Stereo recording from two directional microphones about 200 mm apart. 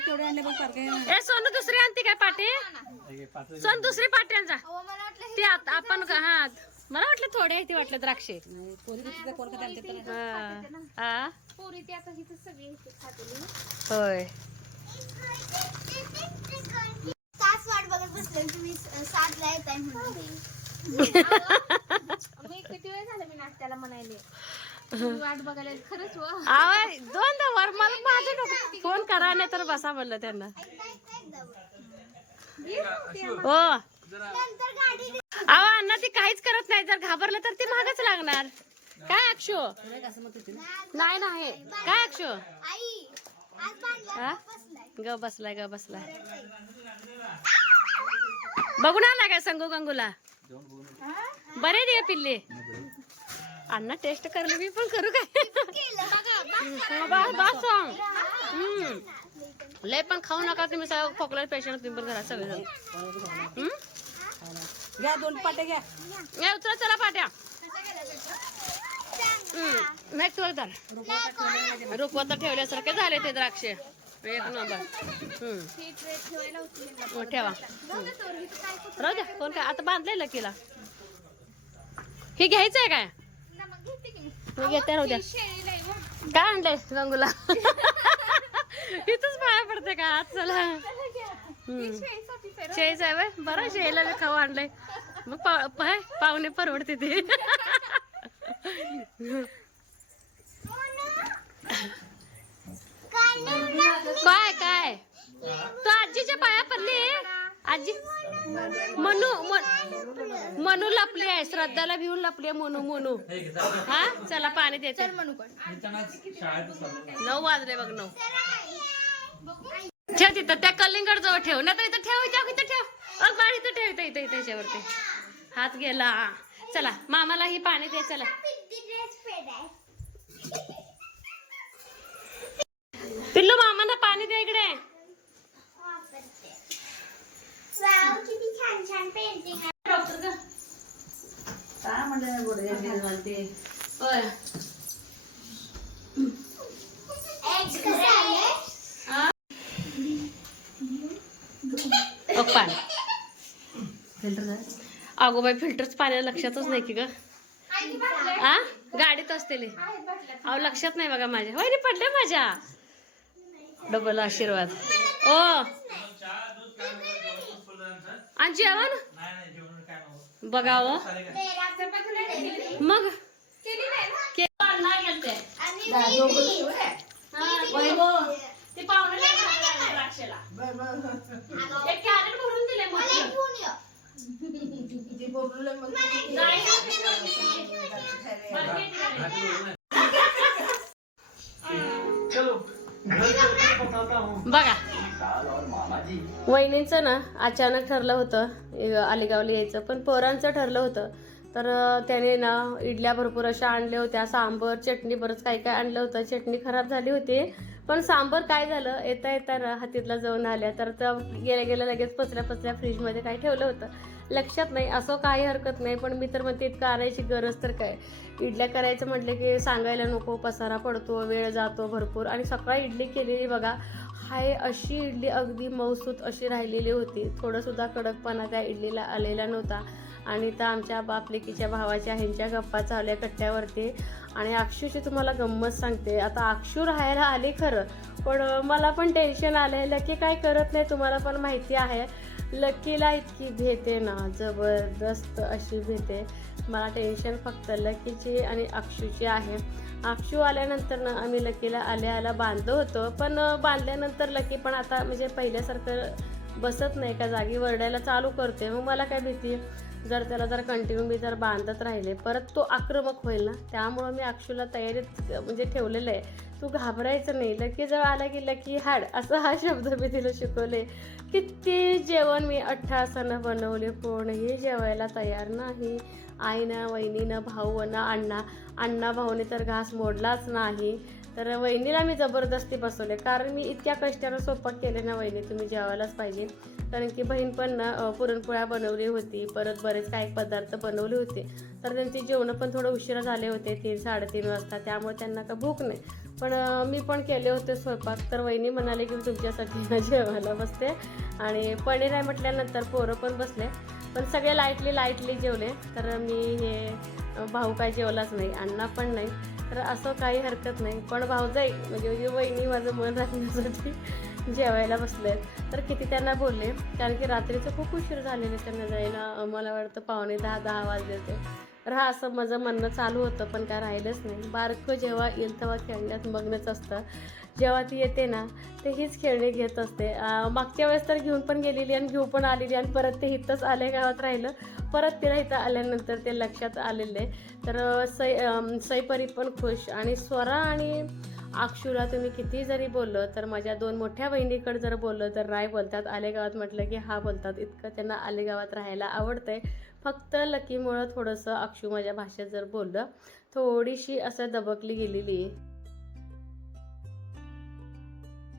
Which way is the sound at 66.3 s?
5° right (ahead or behind).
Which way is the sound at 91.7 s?
15° right (ahead or behind).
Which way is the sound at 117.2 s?
5° right (ahead or behind).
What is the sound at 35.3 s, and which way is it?
A child's voice, 10° right (ahead or behind).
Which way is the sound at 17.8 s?
35° right (ahead or behind).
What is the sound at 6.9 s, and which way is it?
A woman's voice, 20° right (ahead or behind).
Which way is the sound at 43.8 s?
5° right (ahead or behind).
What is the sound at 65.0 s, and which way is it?
Speech, 35° right (ahead or behind).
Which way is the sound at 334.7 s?
10° left (ahead or behind).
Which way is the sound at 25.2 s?
20° left (ahead or behind).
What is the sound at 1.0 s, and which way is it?
Speech, 10° right (ahead or behind).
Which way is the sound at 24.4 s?
5° right (ahead or behind).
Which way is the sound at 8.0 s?
15° right (ahead or behind).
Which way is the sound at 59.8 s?
5° right (ahead or behind).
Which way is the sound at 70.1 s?
10° right (ahead or behind).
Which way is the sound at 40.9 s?
15° right (ahead or behind).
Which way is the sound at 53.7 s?
5° right (ahead or behind).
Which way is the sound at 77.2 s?
Centre (ahead or behind).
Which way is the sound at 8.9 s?
45° right (ahead or behind).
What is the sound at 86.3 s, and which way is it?
A woman's voice, 5° right (ahead or behind).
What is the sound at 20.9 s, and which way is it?
Speech, 5° right (ahead or behind).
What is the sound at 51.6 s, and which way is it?
Speech, 5° right (ahead or behind).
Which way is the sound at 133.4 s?
5° right (ahead or behind).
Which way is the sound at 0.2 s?
55° right (ahead or behind).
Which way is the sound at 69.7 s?
30° right (ahead or behind).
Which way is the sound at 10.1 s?
Centre (ahead or behind).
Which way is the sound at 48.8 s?
10° right (ahead or behind).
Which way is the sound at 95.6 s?
5° right (ahead or behind).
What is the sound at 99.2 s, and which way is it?
Speech, 10° right (ahead or behind).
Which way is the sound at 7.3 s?
35° right (ahead or behind).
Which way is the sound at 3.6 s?
10° right (ahead or behind).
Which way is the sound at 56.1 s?
25° left (ahead or behind).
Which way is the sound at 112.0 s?
30° left (ahead or behind).